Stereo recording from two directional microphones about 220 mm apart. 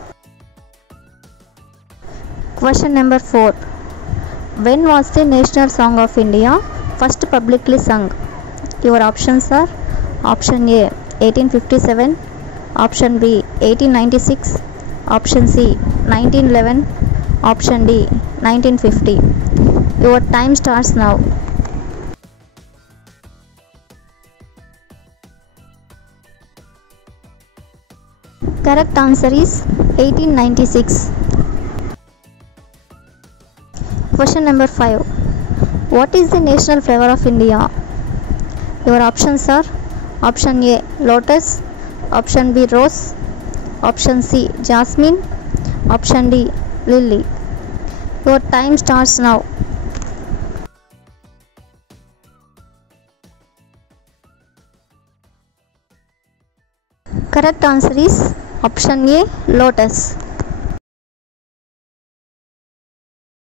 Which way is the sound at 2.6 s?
45° left (ahead or behind).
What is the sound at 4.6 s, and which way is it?
A woman's voice, 40° left (ahead or behind).